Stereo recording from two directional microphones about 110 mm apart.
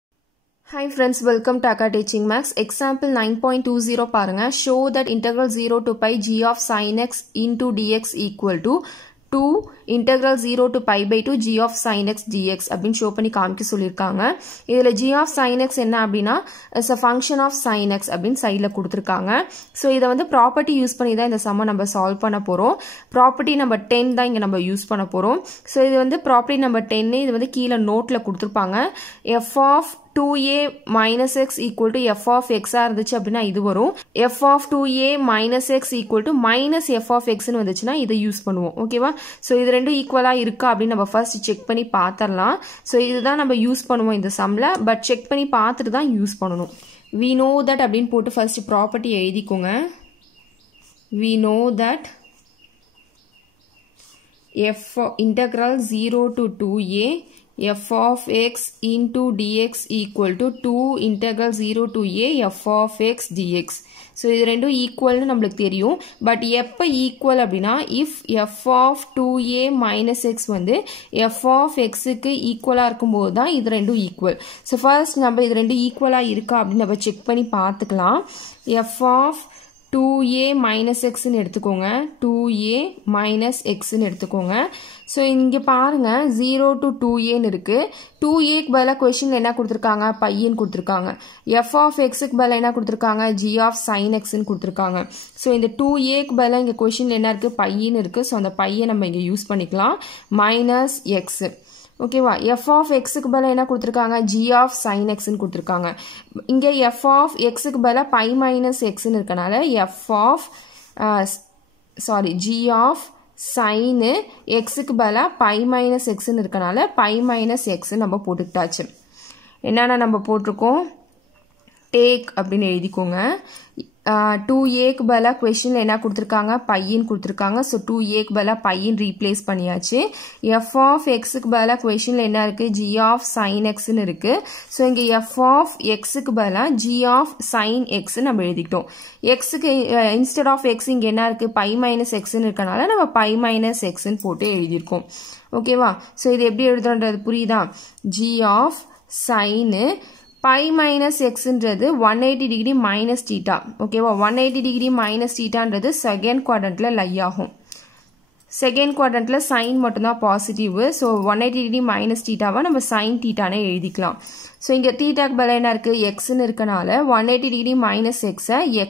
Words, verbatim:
Hi friends, welcome to Akka Teaching Max. Example nine point two zero பாருங்க. Show that integral zero to pi g of sin x into dx equal to two integral zero to pi by two g of sin x dx அப்படினு show பண்ணி காமிக்க சொல்லிருக்காங்க. இதுல g of sin x என்ன அப்படினா is a function of sin x அப்படினு சைடுல கொடுத்திருக்காங்க. சோ இத வந்து ப்ராப்பர்ட்டி யூஸ் பண்ணி தான் இந்த சம்ம நம்ம சால்வ் பண்ண போறோம். ப்ராப்பர்ட்டி நம்பர் ten தான் இங்க நம்ம யூஸ் பண்ண போறோம். சோ இது வந்து ப்ராப்பர்ட்டி நம்பர் ten இது வந்து கீழ நோட்ல கொடுத்திருப்பாங்க. f of two a minus x equal to f of x இருந்துச்சு அப்படினா இது வரும். f of two a minus x equal to minus f of x னு வந்துச்சுனா இத யூஸ் பண்ணுவோம். ஓகேவா? சோ இது ரெண்டும் ஈக்குவலா இருக்கா அப்படி நம்ம ஃபர்ஸ்ட் செக் பண்ணி பார்த்தறலாம். சோ இதுதான் நம்ம யூஸ் பண்ணுவோம் இந்த சம்ல, பட் செக் பண்ணி பார்த்துட்டு தான் யூஸ் பண்ணனும். we know that அப்படினு போட்டு ஃபர்ஸ்ட் ப்ராப்பர்ட்டி எழுதிக்கோங்க. we know that f integral zero to two a f of x into dx equal to two integral zero to a f of x dx. So இது ரெண்டும் equal னு நமக்கு தெரியும். But எப்ப equal அப்படினா if f of two a minus x வந்து f of x க்கு ஈக்குவலா இருக்கும்போது தான் இது ரெண்டும் equal. So first நம்ம இது ரெண்டும் ஈக்குவலா இருக்கா அப்படி நம்ம செக் பண்ணி பார்த்துக்கலாம். f of two a minus x னு எடுத்துக்கோங்க. two a minus x னு எடுத்துக்கோங்க. So இங்க பாருங்க zero to two a னு இருக்கு. two a க்கு பதிலா क्वेश्चनல என்ன கொடுத்திருக்காங்க? pi னு கொடுத்திருக்காங்க. f of x க்கு பதிலா என்ன கொடுத்திருக்காங்க? g of sin x னு கொடுத்திருக்காங்க. So இந்த two a க்கு பதிலா இங்க क्वेश्चनல என்ன இருக்கு? pi னு இருக்கு. So அந்த pi நம்ம இங்க யூஸ் பண்ணிக்கலாம். minus x. ஓகேவா? f of x க்கு பதிலா என்ன கொடுத்திருக்காங்க? g of sin x னு கொடுத்திருக்காங்க. இங்க f of x க்கு பதிலா pi minus x னு இருக்கனால f of uh, sorry g of sin x க்கு பதிலா pi minus x னு இருக்கனால pi minus x நம்ம போட்டுட்டாச்சு. என்னன்னா நம்ம போட்டுருக்கோம் take அப்படினு எழுதிக்கோங்க. Uh, two a க்கு பதிலா क्वेश्चनல என்ன கொடுத்திருக்காங்க? pi னு கொடுத்திருக்காங்க. சோ two a க்கு பதிலா pi னு ரீப்ளேஸ் பண்ணியாச்சு. f of x க்கு பதிலா क्वेश्चनல என்ன இருக்கு? g of sin x னு இருக்கு. சோ இங்க f of x க்கு பதிலா g of sin x நம்ம எழுதிட்டோம். x க்கு uh, instead of x இங்க என்ன இருக்கு? pi minus x னு இருக்கனால நம்ம pi minus x னு போட்டு எழுதிருக்கோம். ஓகேவா? சோ இது எப்படி எழுதுறோம்ன்றது புரியுதா? g of sin pi minus x ன்றது one eighty degree minus theta. ஓகேவா? one eighty degree minus theta ன்றது second quadrantல லை ஆகும். second quadrantல sin மட்டும்தான் positive. So one eighty degree minus thetaவை நம்ம sin theta னே எழுதிக்கலாம். சோ இங்க theta க்கு பதிலா என்ன இருக்கு? x னு இருக்கனால one eighty degree minus x x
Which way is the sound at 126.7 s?
25° left (ahead or behind).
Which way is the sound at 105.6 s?
50° left (ahead or behind).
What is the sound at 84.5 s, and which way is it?
A woman's voice, 55° left (ahead or behind).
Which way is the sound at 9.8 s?
25° left (ahead or behind).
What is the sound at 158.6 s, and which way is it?
A woman's voice, 20° left (ahead or behind).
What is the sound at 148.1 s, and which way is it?
A woman's voice, 40° left (ahead or behind).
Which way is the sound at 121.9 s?
20° left (ahead or behind).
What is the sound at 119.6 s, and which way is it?
Speech, 20° left (ahead or behind).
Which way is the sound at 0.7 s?
25° left (ahead or behind).